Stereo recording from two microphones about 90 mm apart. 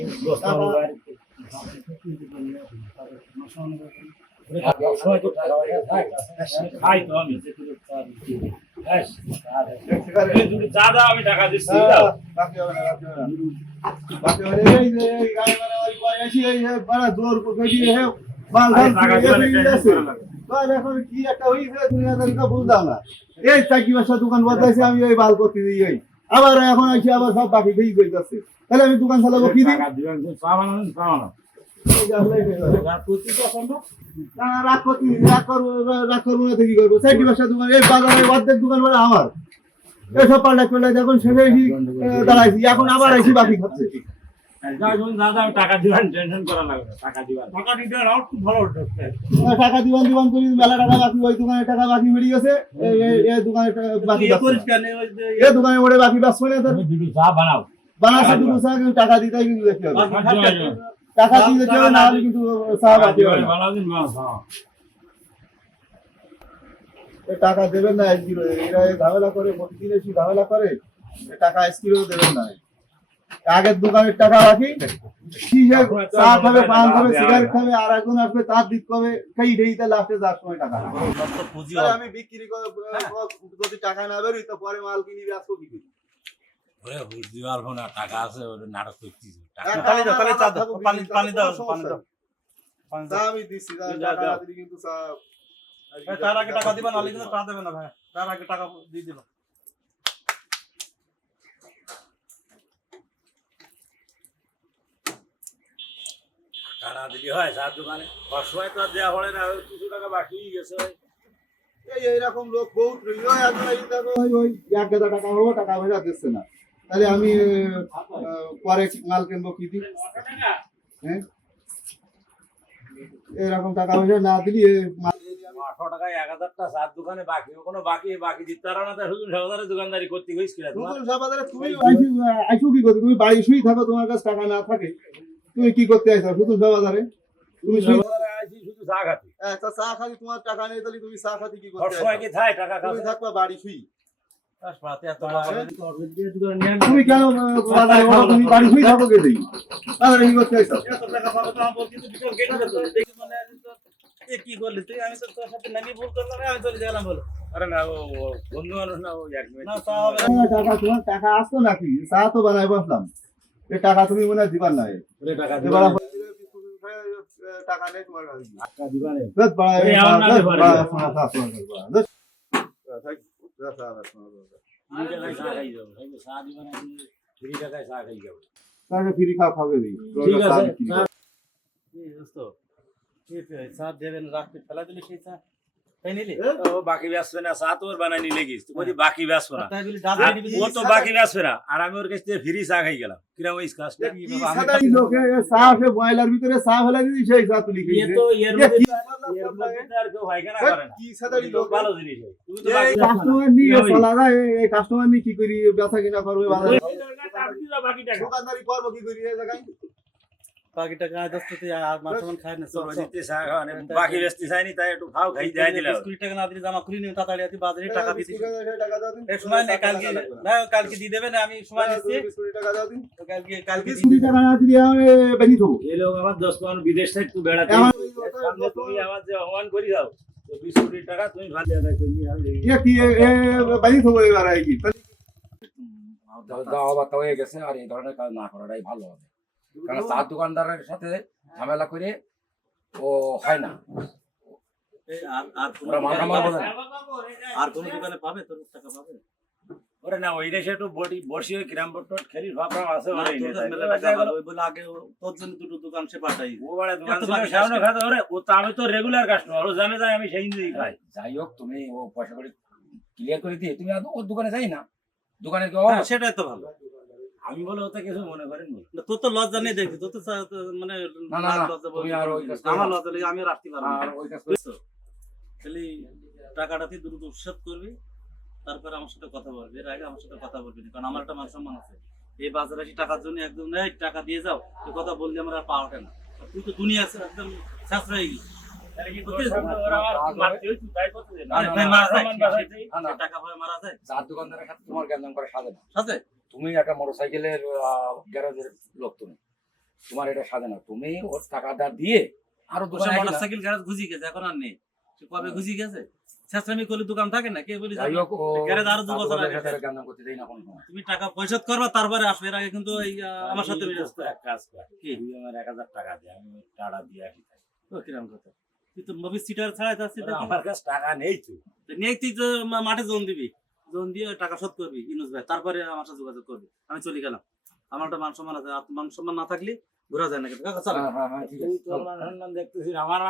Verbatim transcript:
আমি টাকা দিচ্ছি এখন কি একটা বুঝলাম না। এই চাকরি ব্যবসা দোকান বদলাইছে, আমি ওই বাল করতে দিই, আবার এখন আইসি আবার সব বাকি দিয়ে যাচ্ছে, তাহলে আমি দোকান চালাবো কি দিই? রাগ করতে রাগ করবো রাগ করবো না তো কি করবো? চাকরি ব্যবসা দোকান এই বাজারে অর্ধেক দোকান বলে আমার, এইসব পাল্টা পাল্টাই এখন শেষে দাঁড়াইছি, এখন আবার আইসি বাকি খাচ্ছে। টাকা দিবান টেনশন করা লাগবে, টাকা দিবান টাকা দিতে রাউট খুব ভালো উঠছে, টাকা দিবান দিবান করি মেলা টাকা বাকি, ওই দোকানে টাকা বাকি বেরিয়ে গেছে, এই দোকানে বাকি করিস কেন? এই দোকানে ওরে বাকি বাঁচবে না, তোর দুটো চা বানাও বানাছে দুটো চা, কিন্তু টাকা দিতেই কিন্তু দেখতে হবে, টাকা দিয়ে যেতে হবে, না হলে কিন্তু চা বাকি হবে। টাকা দেবেন না এক কিলো, এরা ঝামেলা করে প্রতিদিন এসে ঝামেলা করে, টাকা এক কিলো দেবেন না। আগের দোকানের টাকা বাকি, চা খাবে, পান খাবে, সিগারেট খাবে, আর একজন আসবে তার দিক হবে, সেই ঢেইতে লাস্টে যার সময় টাকা আমি বিক্রি করে যদি টাকা না বেরোই তো পরে মাল কিনি আসবো কি করি? টাকা আছে নাটক করছিস, আমি দিচ্ছি কিন্তু তার আগে টাকা দিবা, নাহলে কিন্তু চা দেবে না ভাই, তার আগে টাকা দিয়ে দিল। টাকা দিলি হয় চার দোকানে, সবসময় তো দেওয়া পড়ে না, কিছু টাকা বাকি গেছে। এইরকম লোক বহুত এক গাদা টাকা হবো, টাকা পয়সা দিচ্ছে না, তাহলে আমি পরে মাল কিনবো কি দিই? হ্যাঁ, এরকম টাকা পয়সা না দিলি আটশো টাকায় এক হাজারটা চার দোকানে বাকি, কোনো বাকি বাকি দিতে পারো না, হুজুর সাহেবের দোকানদারি করতে হয়েছিল। তুমি আইসু কি করতে? তুমি বাড়ি শুই থাকো, তোমার কাছে টাকা না থাকে, তুমি কি করতে আইছো শুধু বাজারে? তুমি শুধু চা খাতি, আচ্ছা চা খাতি, তোমার টাকা নেই, তাহলে তুমি চা খাতি কি করতে আইছো? সময় কি থাকে টাকা খাও, তুমি থাকবা বাড়ি শুই। তুমি কেন বাজারে ওঠো? তুমি বাড়ি শুই থাকো কে দেই? বাজারে কি করতে আইছো? এত টাকা পাবো তো আমি বলছি তো বিকেল গেট আছে, দেখি মানে এ কি করলি তুই? আমি তো তোর সাথে নাকি বলতে না, আমি চলে গেলাম বলো। আরে না, ও বন্ধু মানুষ না, ও এক মিনিট না, চা হবে টাকা, তোমার টাকা আসতো নাকি? চা তো বানাই বসলাম, এই টাকা তুমি মনে হয় দিবার না, টাকা দিবার টাকা নেই তোমার কাছে, টাকা দিবার নেই। ফ্রি খাওয়া খাবে। साथ देवे राख फैला दिले সেই বাকি বেসবে না সাত ওর বানাই নিলে গিস বলি বাকি বেসবে না ও তো বাকি বেসবে না আর আমি ওর কাছে ফ্রি চা খাই গেলাম কিরাম ইস কাজটা কি সাদা লোকে সাফ বয়লার ভিতরে চা ফেলা দিই সেই চা তুলি এই তো এর মধ্যে এর মধ্যে আর কেউ ভাইখানা করে না কি সাদা লোক ভালো জিনিস তুমি তো কাস্টমার নিয়ে চলা যায় এই কাস্টমার নি কি করি বেচা কিনা করবে বাজারে বাকি টাকা দোকানদারি করব কি করি এই জায়গায় বাকি টাকা দশতে আর মাছমান খায় না সব জিতে চা খাওয়ানে বাকি বেচতে চাইনি তাই একটু খাও খাই দেই দিলাম বিশ টাকা না দিলে জামা খুলি নি তাড়াতাড়ি আতি বাজারে টাকা দিছি টাকা দাও দিন এক সময় না কালকে না কালকে দি দেবে না আমি সময় দিছি বিশ টাকা দাও দিন কালকে কালকে বিশ টাকা না দিলে আমি বেনি দেব এই লোক আমার দশ পাউন্ড বিদেশ থেকে একটু বেড়াতে সামনে তুমি আমার যে অপমান করি দাও তো বিশ টাকা তুমি ভাত দেয়া দাও কই আমি এ কি এ বেনি দেব এবার আই কি দাও বাতা হয়ে গেছে আর এই ধরনের কাজ না করাটাই ভালো হবে কারণ চা দোকানদারের সাথে ঝামেলা করে ও হয় না আর কোন দোকানে পাবে তোর টাকা পাবে ওরে না ওই রেশে একটু বডি বসিয়ে গ্রাম বটট খেলি ভাবরাম আছে ওরে ওই বলে আগে তোর জন্য দুটো দোকান সে পাঠাই ও বড় দোকান ছিল সামনে খাতে ওরে ও তো আমি তো রেগুলার কাস্টমার ও জানে যায় আমি সেই দিনই খাই যাই হোক তুমি ও পয়সা করে ক্লিয়ার করে দিয়ে তুমি ওর দোকানে যাই না দোকানে কি সেটাই তো ভালো আমি বলে ওটা কিছু মনে করেন না তো তো লজ্জা নেই দেখি তো তো মানে না না লজ্জা বলি আর ওই কাজ আমার লজ্জা লাগি আমি রাখতে পারবো আর ওই কাজ করছো খালি টাকাটাতে দ্রুত উৎসব করবি তারপর আমার সাথে কথা বলবি এর আগে আমার সাথে কথা বলবি কারণ আমার একটা মান সম্মান আছে এই বাজারে আসি টাকার জন্য একদম এই টাকা দিয়ে যাও এই কথা বললে আমরা আর পাওয়া ওঠে না তুই তো দুনিয়া আছে একদম শাস্ত্র হয়ে গেছিস তাহলে কি তোর আমার মারতে হই তুই তাই করতে না না মারা যায় টাকা ভয় মারা যায় চার দোকানদারের সাথে তোমার জ্ঞান করে সাজে না সাজে তুমি একটা মোটরসাইকেলের গ্যারেজের লোক তুমি তোমার এটা সাজে না তুমি ওর টাকাটা দিয়ে আরো দোকানে মোটরসাইকেল গ্যারেজ খুঁজি গেছে এখন আর নেই সে কবে খুঁজি গেছে ছেছরামি করলে দোকান থাকে না কে বলি গ্যারেজ আরো দু বছর আগে গান্দাম করতে দেই না কোন তুমি টাকা পয়সা করবা তারপরে আসবে এর আগে কিন্তু এই আমার সাথে ব্যস্ত এক কাজ কর কি তুই আমার এক হাজার টাকা দে আমি টাকা দিয়ে আসি ও কিরকম কথা তুই তো মবি সিটার ছাড়াই যাচ্ছিস আমার কাছে টাকা নেই তুই নেই তুই তো মাঠে জোন দিবি জোন দিয়ে টাকা শোধ করবি ইনুস ভাই তারপরে আমার সাথে যোগাযোগ করবি আমি চলে গেলাম আমার একটা মান সম্মান আছে মান সম্মান না থাকলে ঘোরা যায় না কিন্তু কাকা চল হ্যাঁ হ্যাঁ ঠিক আছে তোর মান সম্মান দেখতেছিস আমার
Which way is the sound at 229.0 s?
20° left (ahead or behind).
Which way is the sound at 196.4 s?
55° left (ahead or behind).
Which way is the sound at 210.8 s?
20° right (ahead or behind).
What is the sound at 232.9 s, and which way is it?
Speech, 10° left (ahead or behind).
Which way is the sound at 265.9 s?
5° right (ahead or behind).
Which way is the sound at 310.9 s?
5° right (ahead or behind).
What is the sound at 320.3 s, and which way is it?
Speech, 20° right (ahead or behind).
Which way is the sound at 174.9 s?
10° left (ahead or behind).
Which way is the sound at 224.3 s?
25° left (ahead or behind).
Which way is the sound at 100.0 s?
5° right (ahead or behind).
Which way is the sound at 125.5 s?
5° left (ahead or behind).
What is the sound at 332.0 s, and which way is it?
Speech, 15° right (ahead or behind).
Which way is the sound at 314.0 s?
20° right (ahead or behind).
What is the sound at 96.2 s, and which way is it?
A man's voice, 15° right (ahead or behind).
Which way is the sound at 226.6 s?
85° right.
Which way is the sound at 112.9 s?
30° left (ahead or behind).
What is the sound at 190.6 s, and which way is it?
Speech, 5° left (ahead or behind).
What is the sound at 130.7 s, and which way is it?
A man's voice, 25° left (ahead or behind).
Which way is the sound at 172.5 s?
20° left (ahead or behind).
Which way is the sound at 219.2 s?
25° right (ahead or behind).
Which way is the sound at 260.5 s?
5° left (ahead or behind).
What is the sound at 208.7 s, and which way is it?
A man's voice, 45° left (ahead or behind).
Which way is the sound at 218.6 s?
35° left (ahead or behind).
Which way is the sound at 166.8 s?
30° left (ahead or behind).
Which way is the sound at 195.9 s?
40° left (ahead or behind).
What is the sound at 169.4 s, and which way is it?
Speech, centre (ahead or behind).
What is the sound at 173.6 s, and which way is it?
Speech, 25° left (ahead or behind).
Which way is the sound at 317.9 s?
Centre (ahead or behind).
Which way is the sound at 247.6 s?
5° right (ahead or behind).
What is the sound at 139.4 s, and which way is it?
Speech, 30° left (ahead or behind).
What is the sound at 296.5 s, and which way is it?
Speech, 10° left (ahead or behind).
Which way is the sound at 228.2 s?
30° left (ahead or behind).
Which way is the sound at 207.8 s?
65° left (ahead or behind).